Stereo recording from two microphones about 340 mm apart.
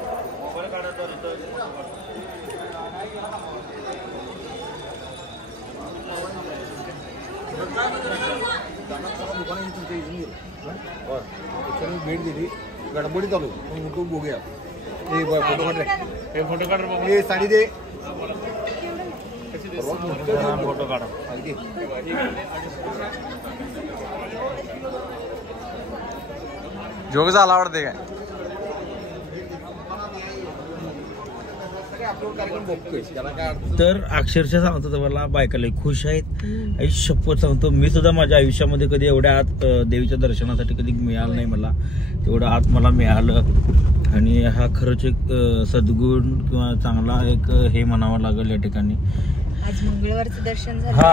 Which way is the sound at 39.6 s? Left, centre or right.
Centre.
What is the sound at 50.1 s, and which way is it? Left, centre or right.
Speech, right.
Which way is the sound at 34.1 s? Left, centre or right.
Centre.